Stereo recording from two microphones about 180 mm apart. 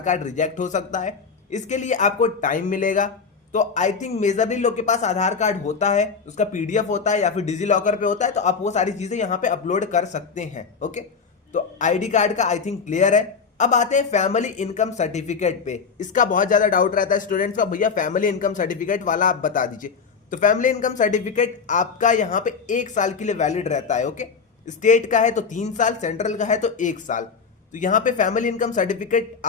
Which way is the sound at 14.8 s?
40° left (ahead or behind).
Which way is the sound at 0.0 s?
40° left (ahead or behind).